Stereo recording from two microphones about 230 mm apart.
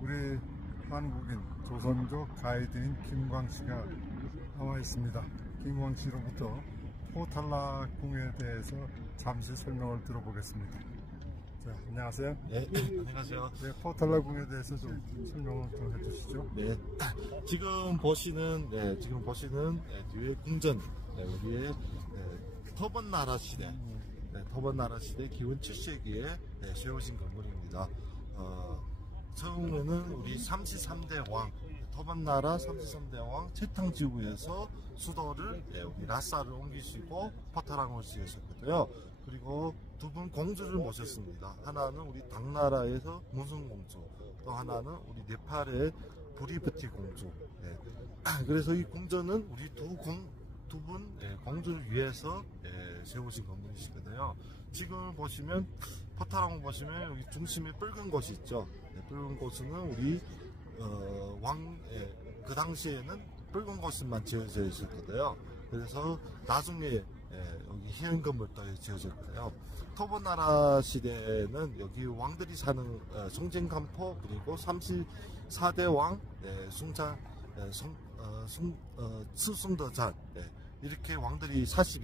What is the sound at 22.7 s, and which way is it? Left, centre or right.
A man's voice, centre.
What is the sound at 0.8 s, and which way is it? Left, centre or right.
Speech, centre.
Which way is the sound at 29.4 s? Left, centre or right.
Centre.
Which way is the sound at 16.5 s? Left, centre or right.
Centre.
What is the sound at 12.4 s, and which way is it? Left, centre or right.
Speech, right.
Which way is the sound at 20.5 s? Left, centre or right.
Right.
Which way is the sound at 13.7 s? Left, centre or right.
Centre.